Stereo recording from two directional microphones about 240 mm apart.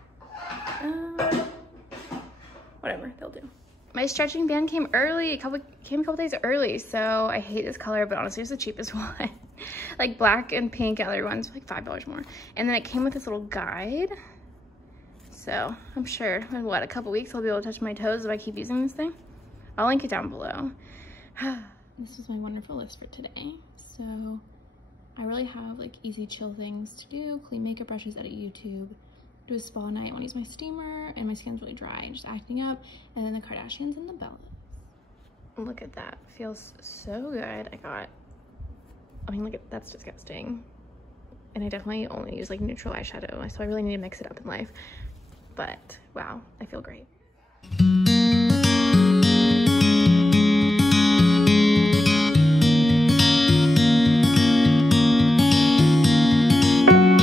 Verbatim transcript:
Uh, whatever, they'll do. My stretching band came early, a couple came a couple days early, so I hate this color, but honestly, it's the cheapest one. Like black and pink, other ones like five dollars more. And then it came with this little guide. So I'm sure in what, a couple weeks I'll be able to touch my toes if I keep using this thing. I'll link it down below. This is my wonderful list for today. So I really have like easy chill things to do. Clean makeup brushes, edit YouTube, do a spa night. I want to use my steamer, and my skin's really dry and just acting up. And then the Kardashians and the Bellas. Look at that, feels so good. I got, I mean, look at, that's disgusting. And I definitely only use like neutral eyeshadow, so I really need to mix it up in life. But wow, I feel great.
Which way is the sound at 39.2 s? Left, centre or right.
Centre.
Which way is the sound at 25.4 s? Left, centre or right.
Centre.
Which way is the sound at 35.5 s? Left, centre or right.
Centre.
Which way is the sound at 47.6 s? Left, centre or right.
Centre.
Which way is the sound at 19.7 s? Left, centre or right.
Centre.